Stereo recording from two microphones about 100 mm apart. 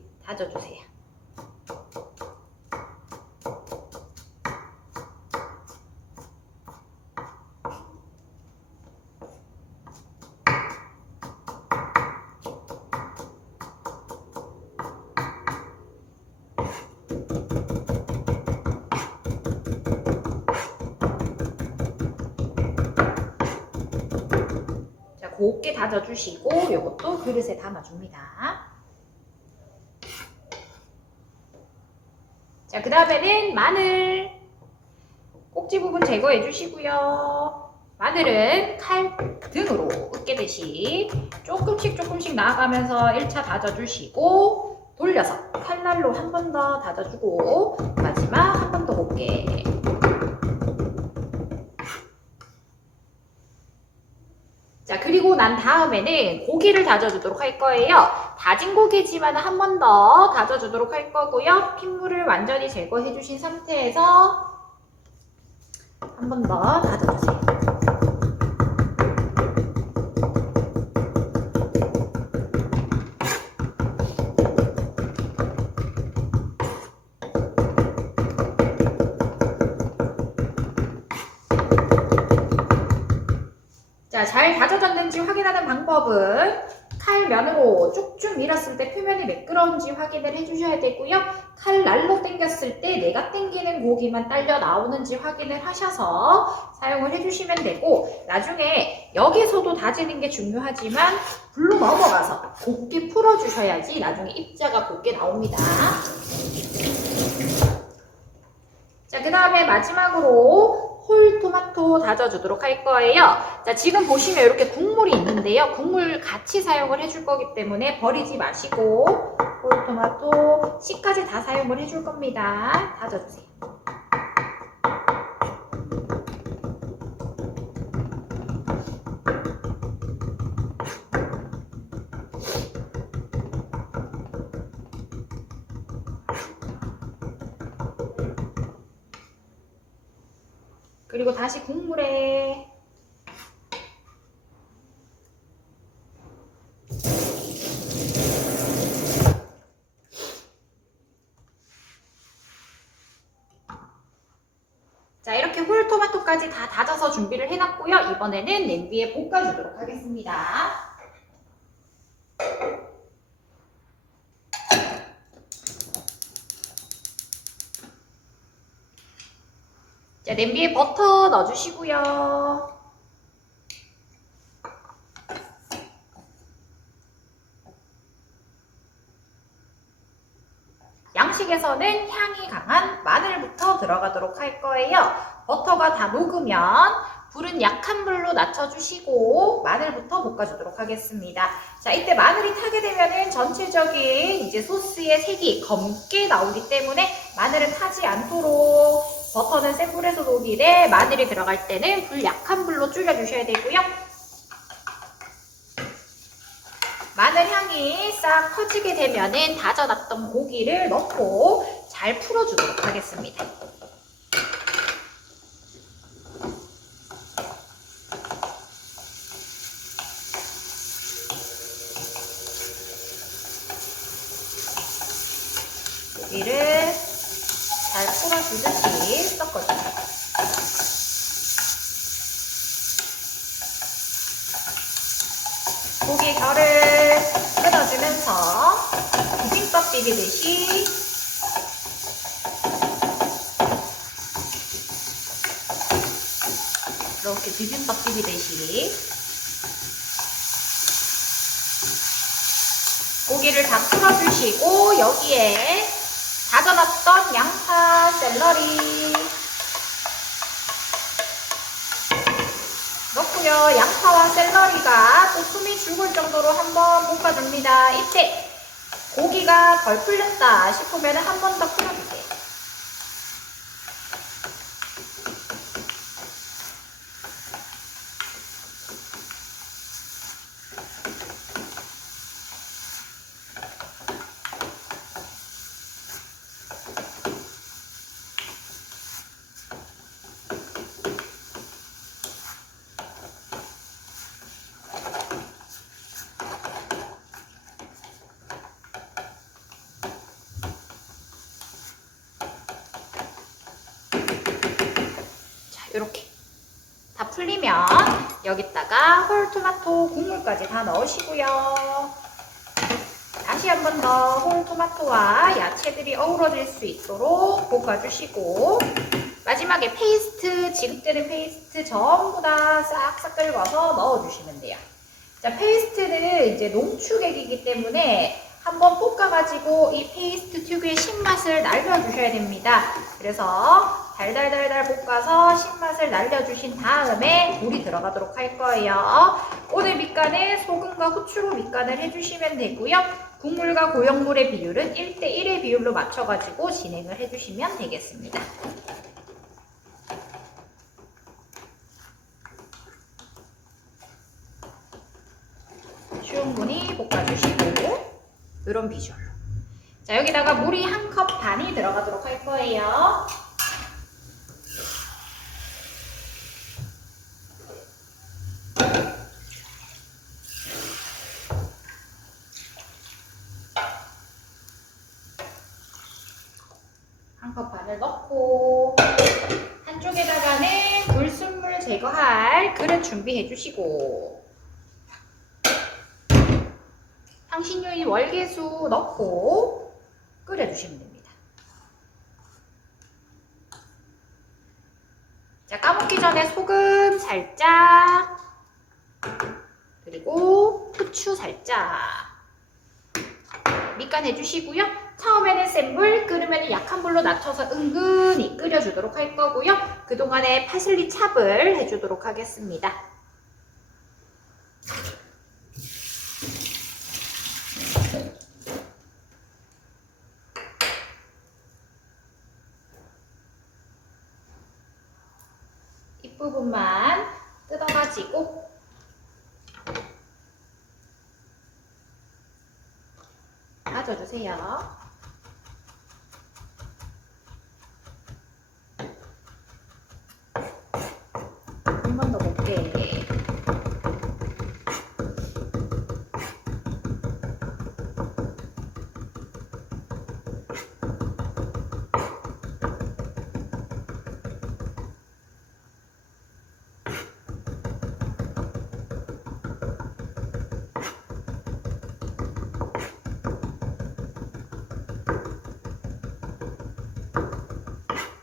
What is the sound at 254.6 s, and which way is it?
Speech, centre (ahead or behind).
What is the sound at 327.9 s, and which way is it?
A woman's voice, 30° left (ahead or behind).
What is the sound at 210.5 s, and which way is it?
A woman's voice, 20° left (ahead or behind).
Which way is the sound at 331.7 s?
25° left (ahead or behind).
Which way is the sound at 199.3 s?
25° left (ahead or behind).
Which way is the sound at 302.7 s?
30° left (ahead or behind).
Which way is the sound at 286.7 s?
35° left (ahead or behind).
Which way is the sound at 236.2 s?
25° left (ahead or behind).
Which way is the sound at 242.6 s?
30° left (ahead or behind).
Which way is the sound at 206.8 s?
35° left (ahead or behind).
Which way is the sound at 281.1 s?
35° left (ahead or behind).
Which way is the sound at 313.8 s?
30° left (ahead or behind).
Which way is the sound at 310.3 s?
25° left (ahead or behind).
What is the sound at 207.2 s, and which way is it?
A woman's voice, 20° left (ahead or behind).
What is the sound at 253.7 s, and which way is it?
Speech, 30° left (ahead or behind).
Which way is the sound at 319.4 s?
5° left (ahead or behind).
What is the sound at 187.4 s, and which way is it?
A woman's voice, 5° left (ahead or behind).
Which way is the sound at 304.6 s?
30° left (ahead or behind).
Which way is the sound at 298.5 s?
30° left (ahead or behind).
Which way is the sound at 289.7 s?
35° left (ahead or behind).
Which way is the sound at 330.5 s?
5° left (ahead or behind).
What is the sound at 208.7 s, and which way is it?
A woman's voice, 5° left (ahead or behind).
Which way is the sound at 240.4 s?
30° left (ahead or behind).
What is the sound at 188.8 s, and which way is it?
A woman's voice, 25° left (ahead or behind).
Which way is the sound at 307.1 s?
5° left (ahead or behind).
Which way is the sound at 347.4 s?
15° left (ahead or behind).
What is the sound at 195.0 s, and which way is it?
A woman's voice, 10° left (ahead or behind).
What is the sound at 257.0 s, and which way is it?
Speech, 20° left (ahead or behind).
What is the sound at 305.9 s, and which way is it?
Speech, centre (ahead or behind).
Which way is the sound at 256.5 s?
Centre (ahead or behind).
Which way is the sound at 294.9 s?
35° left (ahead or behind).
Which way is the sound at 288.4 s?
30° left (ahead or behind).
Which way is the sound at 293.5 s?
30° left (ahead or behind).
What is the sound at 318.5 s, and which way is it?
Speech, 35° left (ahead or behind).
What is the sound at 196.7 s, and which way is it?
A woman's voice, 20° left (ahead or behind).